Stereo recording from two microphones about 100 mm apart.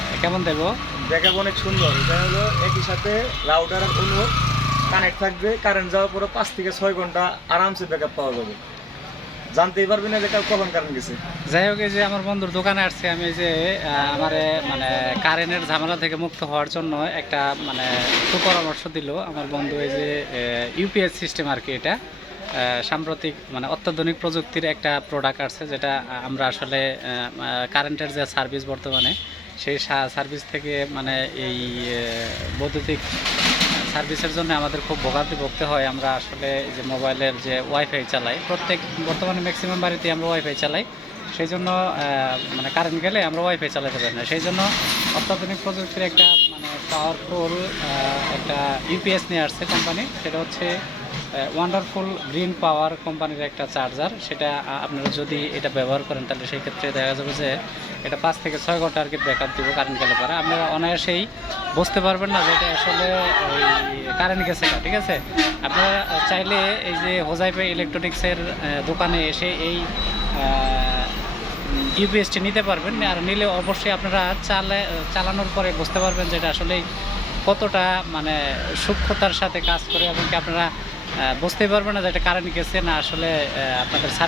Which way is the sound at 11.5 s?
5° left (ahead or behind).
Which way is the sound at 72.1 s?
5° right (ahead or behind).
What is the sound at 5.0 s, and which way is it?
Speech, 35° right (ahead or behind).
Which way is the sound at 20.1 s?
Centre (ahead or behind).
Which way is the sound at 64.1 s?
5° right (ahead or behind).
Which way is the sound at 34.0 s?
Centre (ahead or behind).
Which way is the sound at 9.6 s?
35° right (ahead or behind).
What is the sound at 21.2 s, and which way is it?
Speech, 5° right (ahead or behind).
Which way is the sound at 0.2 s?
Centre (ahead or behind).